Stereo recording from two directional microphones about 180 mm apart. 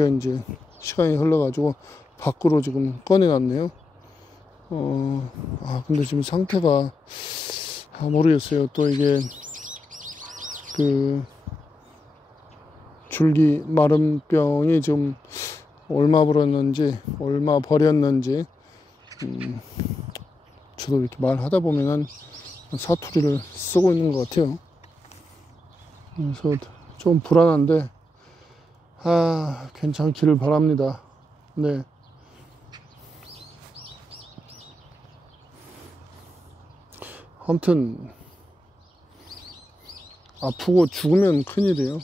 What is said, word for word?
이제 시간이 흘러가지고 밖으로 지금 꺼내놨네요. 어, 아, 근데 지금 상태가, 아, 모르겠어요. 또 이게, 그, 줄기 마름병이 지금 얼마 버렸는지, 얼마 버렸는지, 음, 저도 이렇게 말하다 보면은 사투리를 쓰고 있는 것 같아요. 그래서 좀 불안한데, 아, 괜찮기를 바랍니다. 네. 아무튼, 아프고 죽으면 큰일이에요.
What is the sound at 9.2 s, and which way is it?
Bird vocalization, 45° right (ahead or behind).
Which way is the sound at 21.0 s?
10° left (ahead or behind).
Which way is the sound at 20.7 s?
20° left (ahead or behind).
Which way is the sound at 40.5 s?
Centre (ahead or behind).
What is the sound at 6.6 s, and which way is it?
Speech, 25° left (ahead or behind).